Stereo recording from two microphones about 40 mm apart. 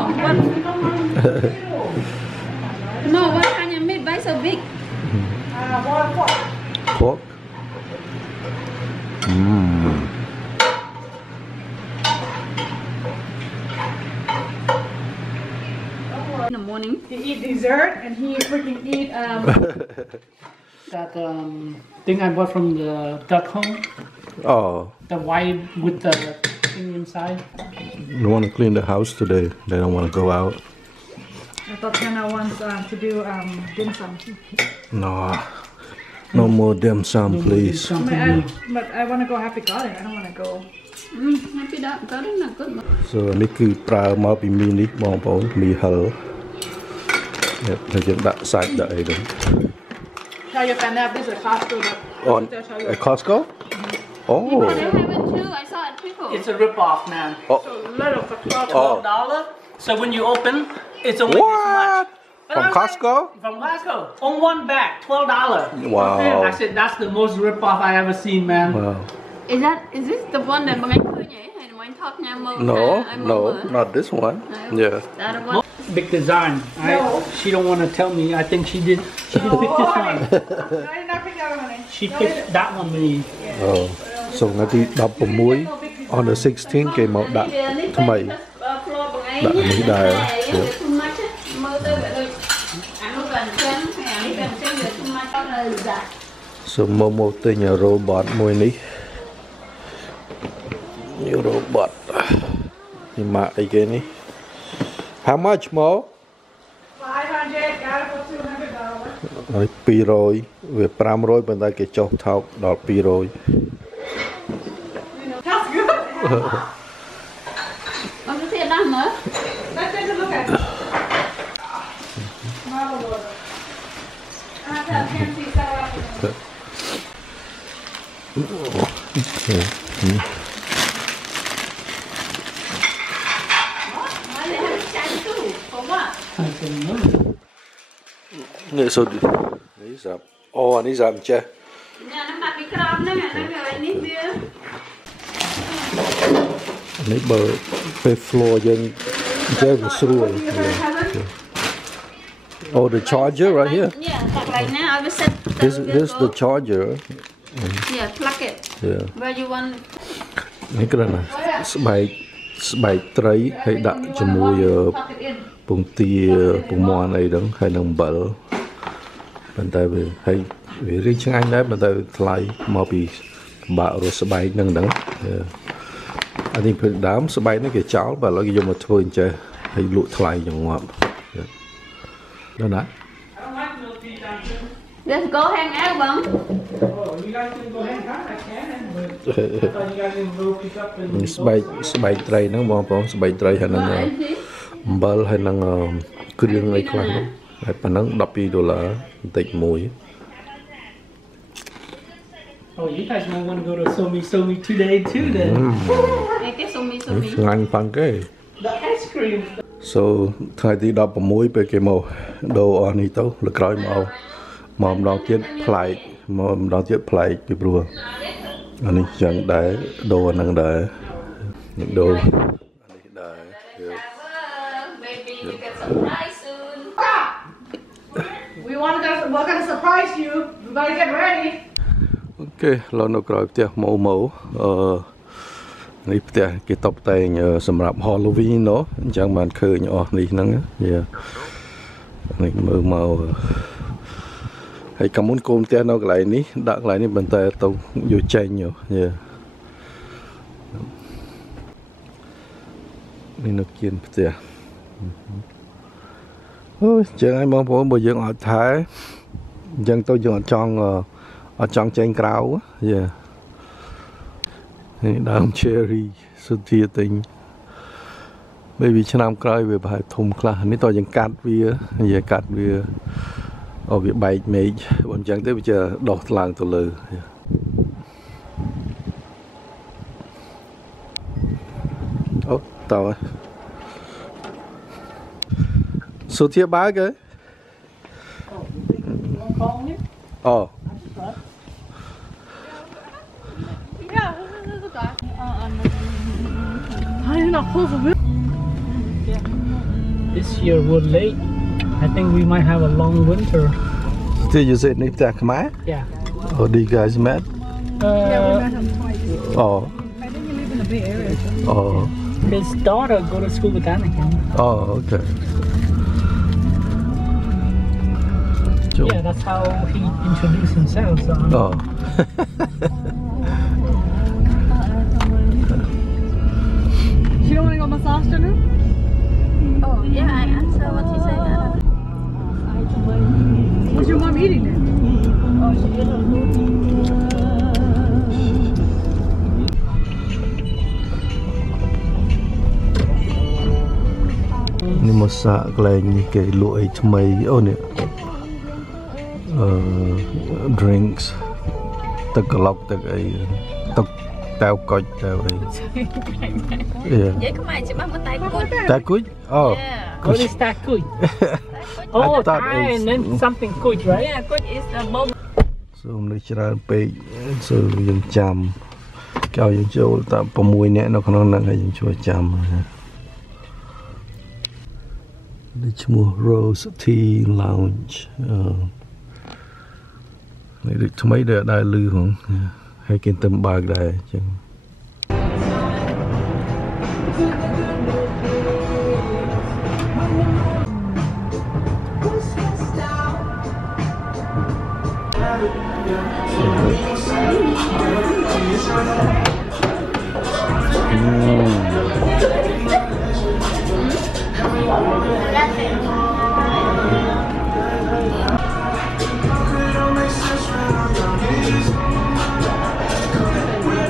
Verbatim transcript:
No, what kind of meat? Why so big? Uh, pork. Pork. Mmm. In the morning, he eat dessert and he freaking eat um that um thing I bought from the duck home. Oh. The white with the thing inside. They want to clean the house today. They don't want to go out. I thought Hannah wants uh, to do um, dim sum. No, no more dim sum, no please. Dim sum but, I, but I want to go Happy Garden. I don't want to go. Mm, Happy Garden is good. So this isប្រើមកពីមីនេះបងប្អូនមីហិល យើងដាក់សាច់ដាក់អីទៅ Tell your friend that this is Costco. On at Costco? Oh. You have it too. I saw it people. It's a rip-off, man. Oh. So little for twelve dollars. So when you open, it's only what? This much. But from Costco? Like, from Costco. On one bag, twelve dollars. Wow. I said that's the most rip-off I ever seen, man. Wow. Is that is this the one that Bang Anh nhỉ? Hay Bang Talk nha mơ? No, no, not this one. Yeah. That one. Big design. No. I, she don't want to tell me. I think she did. She did pick this one. No, you're not picking that one. She picked that one with me. Oh. So ngày tí đập bầm muối on the sixteenth cái màu đậm thay mày đậm mấy đài. So Momo tới nhà robot muối ní. New robot. Thì mà cái cái ní. How much more? five hundred, got it for two hundred dollars. Pi rồi, về năm rồi bên đây cái chốt tháo đọt pi rồi. That's good. Want to see it down there? Let's take a look at it. Marvelous. I have to have fancy set up. Nè số đi, này giảm, oh này giảm chưa? Nè nó mặc bị crom đó nè, nó gọi nít bia. Này bờ, về floor dân, chơi cái sườn. Oh, the charger right here. Yeah, like now I will set. Here's here's the charger. Yeah, plug it. Yeah. Where you want? Này cái này, bài bài tray hay đặt cho mua bông tia bông moan này đó hay nồng bờ bên tay về hay về riêng tiếng Anh đấy bên tay lại mà bị bạo rồi sẽ bay nâng đắng anh đi phải đám sẽ bay nó cái cháu và nó dùng một thôi chơi hay lụi lại trong ngoạm đó nè let's go hang out bông sẽ bay sẽ bay tray nó mong bông sẽ bay tray hay là bal hay năng kêu ngay khăn đó, hay phần năng đập đi đồ là tịch mùi. Oh, you guys might want to go to Somi Somi today too then. Cái Somi Somi. Ngang phăng cái. The ice cream. So thay tí đập mùi về cái màu đồ ăn này tao là cõi màu màu đào tiết play màu đào tiết play bị bùa. Anh ấy chẳng để đồ năng để những đồ Nah, yeah. Maybe you get surprised soon. We want to. We're gonna surprise you. We gotta get ready. Okay, lo nó cởi tiệc màu màu. Ờ, này tiệc cái tóc tai nhờ sầm rạp Halloween nó chẳng bàn khơi nhỏ này nắng. Yeah. Này màu màu. Hay cảm ơn cô tiệc nó cái này đặt lại này bàn tay tông vô chanh nhiều. Yeah. Này nó kiên tiệc. Ôi, chẳng ai mong muốn bây giờ ở Thái, dân tôi dùng ở trong ở trong chanh cào á, yeah. Đam cherry, sự thiệt tình. Baby cho nam coi về bài thùng là, nếu tôi dùng cắt về, về cắt về, ở việc bài mấy, bọn chẳng tới bây giờ đọt làng từ lừ. Ố, tao á. Số thiệt bá cái. Ờ. This year we're late. I think we might have a long winter. Did you say nip that come out? Yeah. Oh, do you guys met? Uh, yeah, we met him twice. Oh. I think you live in the Bay Area. Oh. His daughter go to school with Anakin. Oh, okay. Yeah, that's how he introduced himself. So. Oh. You don't want to go massage dinner? Oh, yeah, I answered what he said. What's your mom eating then? Oh, she ate her food. Ini masak lain cái lụi mày oh nè. Uh, drinks, tất cả lọc tất ấy, tất tao coi tao ấy. Yeah. Vậy có ai chỉ bắt tay cúi? Tay cúi? Oh. Yeah. What is tay cúi? Oh, tay and then something cúi, right? Yeah, cúi is a bomb. So mình chơi pe, so dân chăm, cao dân châu ta bầm mùi nè nó còn năng hay dân châu chăm. Đây mua Rose Tea Lounge. Uh, này được mấy đợt đại lư không hay kiên tâm bạc đại chẳng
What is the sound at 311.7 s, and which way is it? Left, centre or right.
Speech, centre.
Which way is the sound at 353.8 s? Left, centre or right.
Centre.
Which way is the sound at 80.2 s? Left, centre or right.
Centre.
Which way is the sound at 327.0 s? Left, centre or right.
Centre.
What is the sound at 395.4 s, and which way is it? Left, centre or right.
Speech, centre.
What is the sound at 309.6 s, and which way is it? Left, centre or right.
Speech, centre.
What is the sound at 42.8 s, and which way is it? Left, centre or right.
Speech, centre.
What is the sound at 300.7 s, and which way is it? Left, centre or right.
Speech, centre.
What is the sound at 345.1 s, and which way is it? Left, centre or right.
Speech, centre.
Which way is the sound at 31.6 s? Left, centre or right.
Centre.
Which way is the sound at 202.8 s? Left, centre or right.
Centre.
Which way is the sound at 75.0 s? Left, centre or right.
Right.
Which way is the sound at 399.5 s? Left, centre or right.
Centre.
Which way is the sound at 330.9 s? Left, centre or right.
Centre.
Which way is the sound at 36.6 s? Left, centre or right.
Centre.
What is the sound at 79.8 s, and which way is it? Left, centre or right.
Speech, centre.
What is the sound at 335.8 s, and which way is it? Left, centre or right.
Speech, centre.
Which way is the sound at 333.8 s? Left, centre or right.
Centre.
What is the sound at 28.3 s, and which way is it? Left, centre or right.
Speech, centre.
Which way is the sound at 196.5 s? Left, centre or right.
Centre.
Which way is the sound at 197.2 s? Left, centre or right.
Centre.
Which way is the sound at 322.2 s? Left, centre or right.
Centre.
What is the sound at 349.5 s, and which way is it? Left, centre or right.
Speech, centre.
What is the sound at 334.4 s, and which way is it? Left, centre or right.
Speech, centre.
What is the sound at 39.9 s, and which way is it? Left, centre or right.
Speech, centre.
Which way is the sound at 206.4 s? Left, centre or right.
Right.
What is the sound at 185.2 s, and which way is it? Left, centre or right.
Speech, right.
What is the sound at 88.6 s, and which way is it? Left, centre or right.
Dishes, centre.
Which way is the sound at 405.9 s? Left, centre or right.
Centre.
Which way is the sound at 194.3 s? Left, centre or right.
Centre.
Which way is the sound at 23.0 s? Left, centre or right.
Centre.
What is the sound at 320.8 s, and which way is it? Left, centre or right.
Speech, centre.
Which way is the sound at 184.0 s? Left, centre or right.
Centre.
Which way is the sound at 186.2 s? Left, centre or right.
Centre.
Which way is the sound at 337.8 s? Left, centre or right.
Centre.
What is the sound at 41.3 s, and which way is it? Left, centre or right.
A woman's voice, centre.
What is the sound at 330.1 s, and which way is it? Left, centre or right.
Vehicle, centre.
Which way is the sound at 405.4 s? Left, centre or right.
Centre.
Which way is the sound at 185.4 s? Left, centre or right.
Centre.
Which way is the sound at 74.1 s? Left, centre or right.
Centre.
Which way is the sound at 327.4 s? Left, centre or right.
Centre.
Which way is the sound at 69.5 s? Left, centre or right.
Right.